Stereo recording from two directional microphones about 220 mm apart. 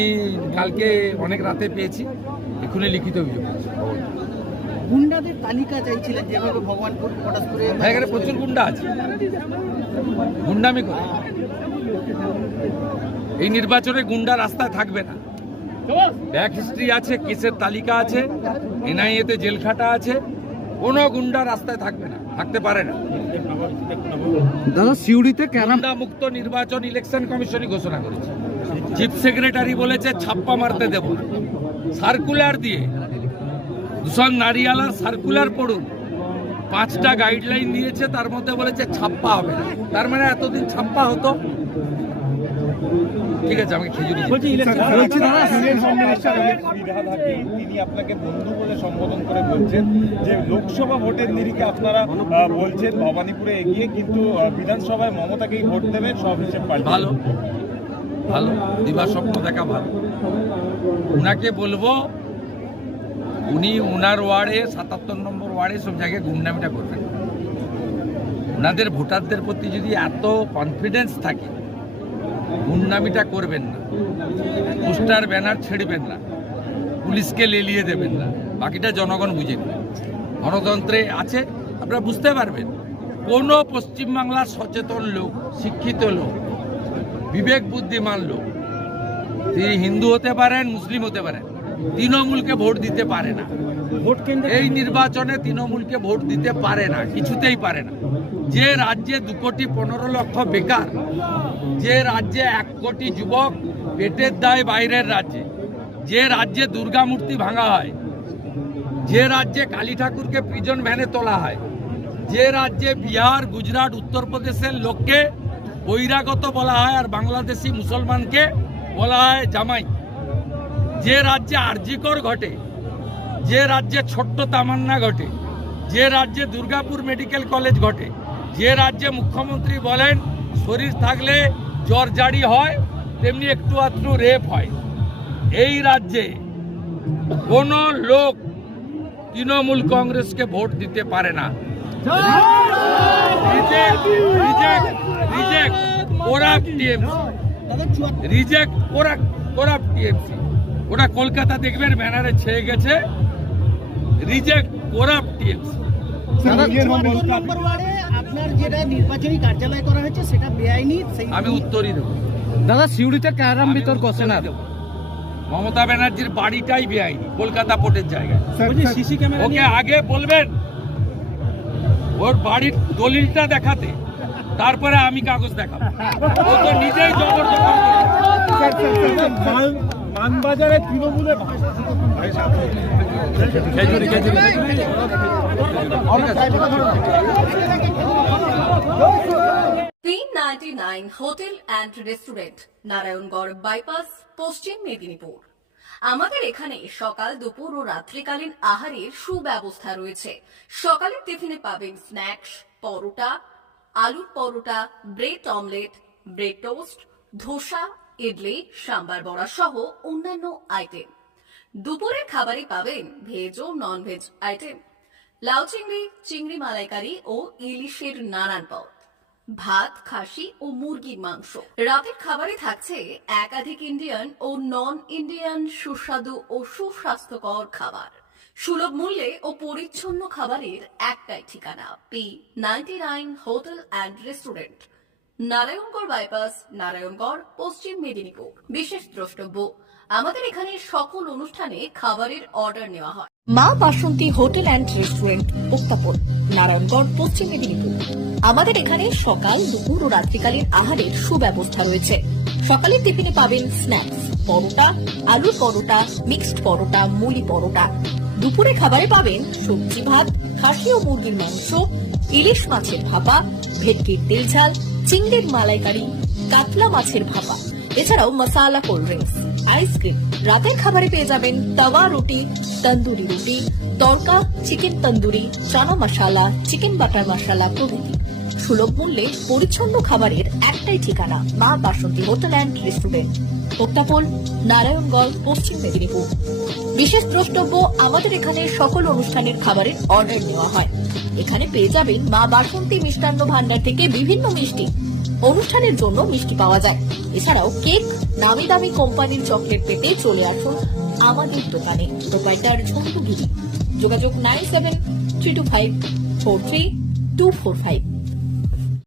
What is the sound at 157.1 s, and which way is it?
Speech, 30° left (ahead or behind).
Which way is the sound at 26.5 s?
5° right (ahead or behind).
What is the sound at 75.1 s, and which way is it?
Speech, 5° left (ahead or behind).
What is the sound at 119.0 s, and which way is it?
Speech, centre (ahead or behind).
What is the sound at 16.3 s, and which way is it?
Speech, 5° right (ahead or behind).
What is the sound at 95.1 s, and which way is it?
Speech, 5° right (ahead or behind).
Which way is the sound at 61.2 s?
Centre (ahead or behind).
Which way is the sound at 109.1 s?
5° right (ahead or behind).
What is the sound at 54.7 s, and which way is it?
Speech, 30° left (ahead or behind).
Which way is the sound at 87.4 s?
5° right (ahead or behind).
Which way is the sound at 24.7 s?
40° left (ahead or behind).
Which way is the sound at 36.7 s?
Centre (ahead or behind).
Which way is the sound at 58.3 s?
Centre (ahead or behind).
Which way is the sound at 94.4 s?
5° right (ahead or behind).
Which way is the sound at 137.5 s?
Centre (ahead or behind).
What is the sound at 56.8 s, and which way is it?
A man's voice, centre (ahead or behind).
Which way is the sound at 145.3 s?
Centre (ahead or behind).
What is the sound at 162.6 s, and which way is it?
Speech, 50° left (ahead or behind).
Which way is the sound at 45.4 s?
40° right (ahead or behind).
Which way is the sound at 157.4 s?
35° right (ahead or behind).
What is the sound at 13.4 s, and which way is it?
Speech, 5° right (ahead or behind).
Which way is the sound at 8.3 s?
5° right (ahead or behind).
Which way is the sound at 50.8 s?
30° left (ahead or behind).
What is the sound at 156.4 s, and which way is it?
Speech, 50° left (ahead or behind).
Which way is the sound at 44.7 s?
40° left (ahead or behind).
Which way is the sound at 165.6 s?
5° right (ahead or behind).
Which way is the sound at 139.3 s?
Centre (ahead or behind).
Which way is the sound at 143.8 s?
Centre (ahead or behind).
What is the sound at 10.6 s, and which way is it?
Speech, 5° right (ahead or behind).